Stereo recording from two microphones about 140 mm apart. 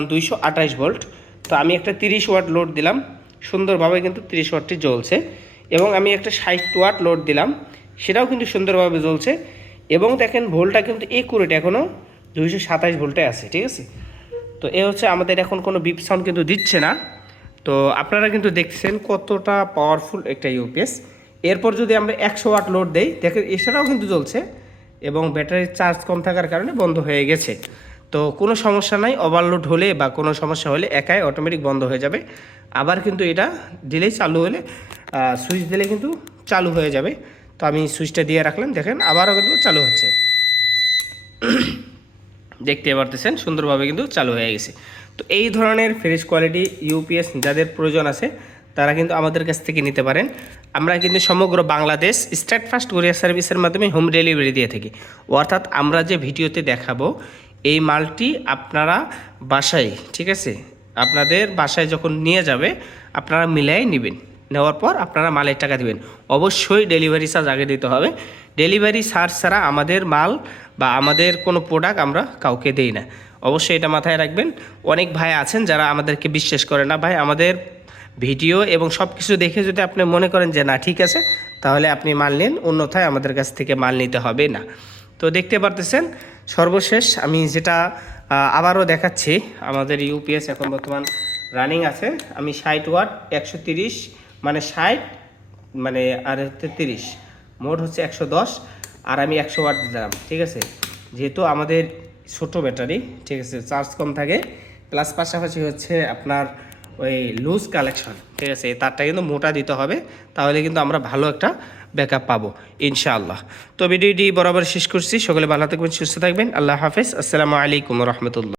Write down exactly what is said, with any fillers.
দুইশো আঠাশ ভোল্ট। তো আমি একটা তিরিশ ওয়াট লোড দিলাম, সুন্দরভাবে কিন্তু তিরিশ ওয়াটটি জ্বলছে। এবং আমি একটা ষাট ওয়াট লোড দিলাম, সেটাও কিন্তু সুন্দরভাবে জ্বলছে। এবং দেখেন ভোল্টটা কিন্তু একুরেট এখনও দুইশো সাতাশ ভোল্টে আছে, ঠিক আছে। তো এ হচ্ছে আমাদের এখন কোনো বিপ সাউন্ড কিন্তু দিচ্ছে না। তো আপনারা কিন্তু দেখছেন কতটা পাওয়ারফুল একটা ইউপিএস। এরপর যদি আমরা একশো ওয়াট লোড দেই, দেখেন এছাড়াও কিন্তু জ্বলছে এবং ব্যাটারির চার্জ কম থাকার কারণে বন্ধ হয়ে গেছে। তো কোনো সমস্যা নাই, ওভারলোড হলে বা কোনো সমস্যা হলে একাই অটোমেটিক বন্ধ হয়ে যাবে। আবার কিন্তু এটা দিলেই চালু হলে সুইচ দিলে কিন্তু চালু হয়ে যাবে। তো আমি সুইচটা দিয়ে রাখলাম, দেখেন আবারও কিন্তু চালু হচ্ছে, দেখতে পারতেছেন সুন্দরভাবে কিন্তু চালু হয়ে গেছে। তো এই ধরনের ফ্রেশ কোয়ালিটি ইউপিএস যাদের প্রয়োজন আছে তারা কিন্তু আমাদের কাছ থেকে নিতে পারেন। আমরা কিন্তু সমগ্র বাংলাদেশ স্ট্রেট ফাস্ট কুরিয়ার সার্ভিসের মাধ্যমে হোম ডেলিভারি দিয়ে থাকি। অর্থাৎ আমরা যে ভিডিওতে দেখাবো এই মালটি আপনারা বাসায়, ঠিক আছে, আপনাদের বাসায় যখন নিয়ে যাবে আপনারা মিলাই নেবেন, নেওয়ার পর আপনারা মালের টাকা দেবেন। অবশ্যই ডেলিভারি চার্জ আগে দিতে হবে। ডেলিভারি চার্জ ছাড়া আমাদের মাল বা আমাদের কোনো প্রোডাক্ট আমরা কাউকে দেই না, অবশ্যই এটা মাথায় রাখবেন। অনেক ভাই আছেন যারা আমাদেরকে বিশ্বাস করে না। ভাই আমাদের ভিডিও এবং সব কিছু দেখে যদি আপনি মনে করেন যে না ঠিক আছে, তাহলে আপনি মাল নেন, অন্যথায় আমাদের কাছ থেকে মাল নিতে হবে না। তো দেখতে পারতেছেন সর্বশেষ আমি যেটা আবারও দেখাচ্ছি, আমাদের ইউপিএস এখন বর্তমান রানিং আছে। আমি ষাট ওয়াট একশো তিরিশ মানে ষাট মানে আর হচ্ছে তিরিশ, মোট হচ্ছে একশো দশ, আর আমি একশো ওয়াট দিলাম, ঠিক আছে। যেহেতু আমাদের ছোট ব্যাটারি, ঠিক আছে, চার্জ কম থাকে, প্লাস পাশাপাশি হচ্ছে আপনার ওই লুজ কালেকশন, ঠিক আছে, তারটা কিন্তু মোটা দিতে হবে, তাহলে কিন্তু আমরা ভালো একটা ব্যাকআপ পাবো ইনশাআল্লাহ। তো ভিডিওটি বরাবর শেষ করছি। সকলে ভালো থাকবেন, সুস্থ থাকবেন। আল্লাহ হাফেজ। আসসালামু আলাইকুম রহমতুল্লাহ।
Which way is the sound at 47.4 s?
10° right (ahead or behind).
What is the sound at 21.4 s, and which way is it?
Speech, centre (ahead or behind).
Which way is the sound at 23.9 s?
Centre (ahead or behind).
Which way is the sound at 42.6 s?
10° left (ahead or behind).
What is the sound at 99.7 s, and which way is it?
A man's voice, 5° left (ahead or behind).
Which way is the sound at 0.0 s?
15° left (ahead or behind).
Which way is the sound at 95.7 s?
5° left (ahead or behind).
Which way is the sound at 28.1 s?
5° right (ahead or behind).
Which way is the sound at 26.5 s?
5° right (ahead or behind).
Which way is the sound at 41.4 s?
10° right (ahead or behind).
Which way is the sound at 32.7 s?
15° right (ahead or behind).